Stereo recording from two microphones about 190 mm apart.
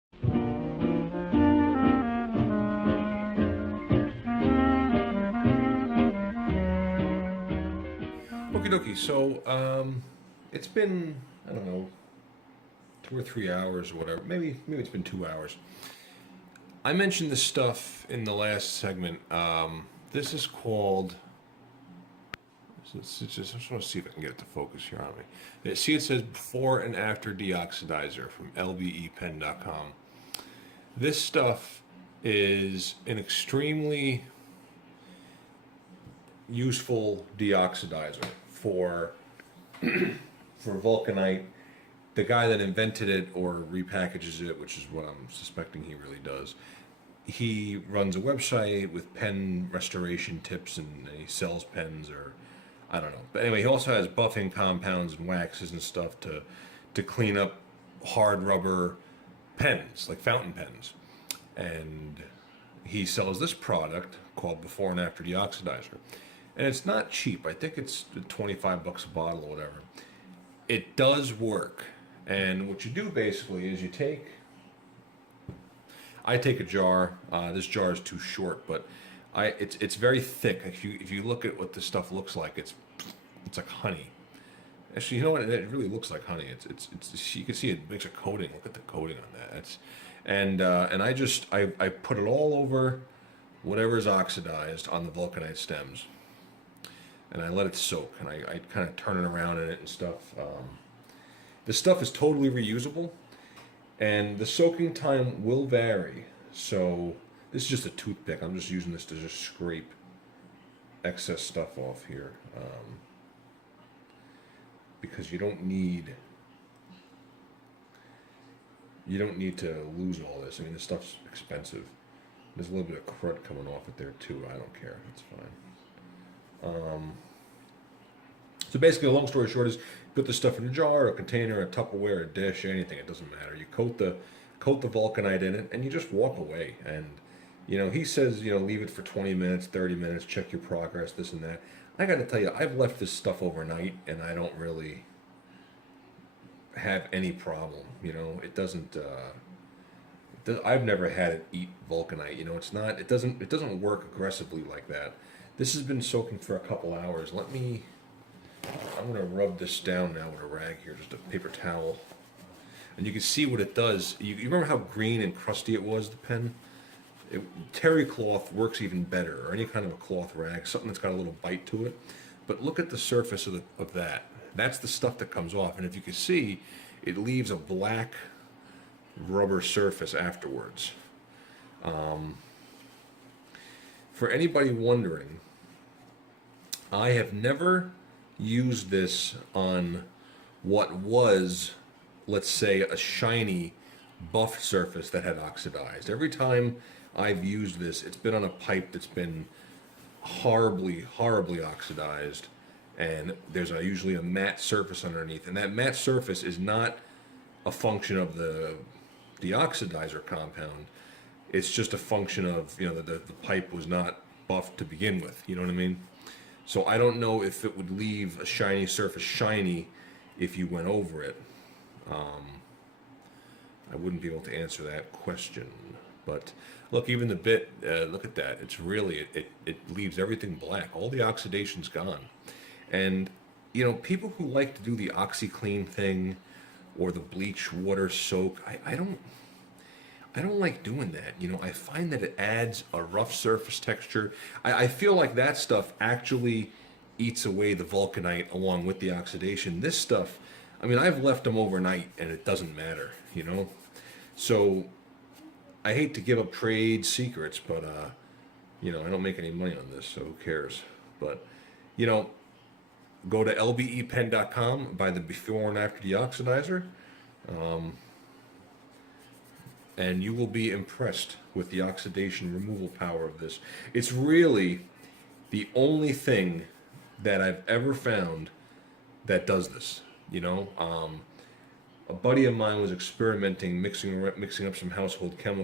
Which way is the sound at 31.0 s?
55° right (ahead or behind).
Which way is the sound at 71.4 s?
65° right (ahead or behind).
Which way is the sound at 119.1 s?
60° right (ahead or behind).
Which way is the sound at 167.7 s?
70° right (ahead or behind).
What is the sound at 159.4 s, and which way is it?
Speech, 70° right (ahead or behind).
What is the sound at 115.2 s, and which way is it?
Speech, 60° right (ahead or behind).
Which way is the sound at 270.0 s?
65° right (ahead or behind).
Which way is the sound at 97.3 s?
65° right (ahead or behind).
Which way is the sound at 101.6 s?
65° right (ahead or behind).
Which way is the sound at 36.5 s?
65° right (ahead or behind).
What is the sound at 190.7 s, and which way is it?
Speech, 65° right (ahead or behind).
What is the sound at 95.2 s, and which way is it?
Speech, 60° right (ahead or behind).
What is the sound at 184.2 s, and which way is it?
Speech, 65° right (ahead or behind).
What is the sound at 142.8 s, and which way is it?
Speech, 60° right (ahead or behind).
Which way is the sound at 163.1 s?
65° right (ahead or behind).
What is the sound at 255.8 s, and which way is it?
Speech, 65° right (ahead or behind).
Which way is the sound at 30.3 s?
55° right (ahead or behind).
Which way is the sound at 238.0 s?
65° right (ahead or behind).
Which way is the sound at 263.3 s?
65° right (ahead or behind).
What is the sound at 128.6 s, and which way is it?
Speech, 65° right (ahead or behind).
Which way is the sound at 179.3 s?
65° right (ahead or behind).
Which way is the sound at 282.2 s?
65° right (ahead or behind).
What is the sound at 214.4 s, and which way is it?
Speech, 65° right (ahead or behind).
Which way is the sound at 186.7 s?
65° right (ahead or behind).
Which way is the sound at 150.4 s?
60° right (ahead or behind).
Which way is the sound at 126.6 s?
60° right (ahead or behind).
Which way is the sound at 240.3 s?
65° right (ahead or behind).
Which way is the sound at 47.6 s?
65° right (ahead or behind).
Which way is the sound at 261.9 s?
65° right (ahead or behind).